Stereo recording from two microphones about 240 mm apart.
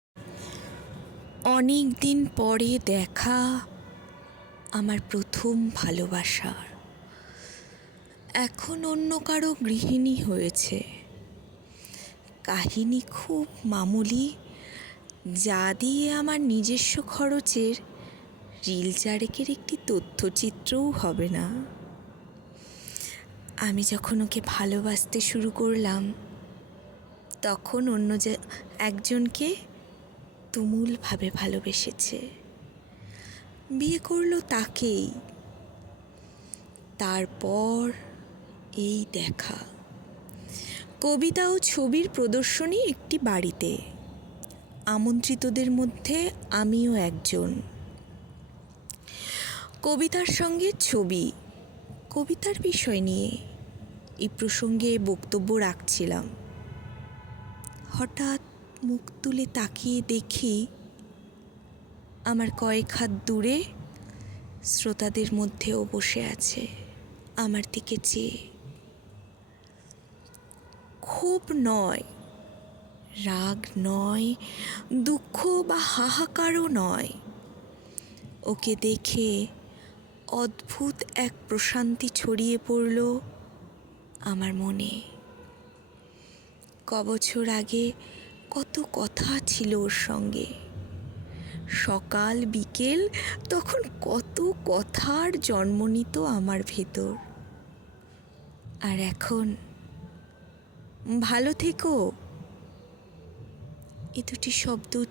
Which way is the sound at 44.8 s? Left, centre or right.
Right.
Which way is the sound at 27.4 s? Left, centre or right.
Right.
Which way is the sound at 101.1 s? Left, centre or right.
Right.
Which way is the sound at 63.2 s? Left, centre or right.
Right.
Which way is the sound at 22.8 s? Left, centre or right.
Right.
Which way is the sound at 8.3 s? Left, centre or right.
Right.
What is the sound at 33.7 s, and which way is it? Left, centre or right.
A woman's voice, right.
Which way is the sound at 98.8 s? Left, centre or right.
Right.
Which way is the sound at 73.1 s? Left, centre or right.
Right.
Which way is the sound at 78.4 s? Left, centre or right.
Right.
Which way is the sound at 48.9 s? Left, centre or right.
Right.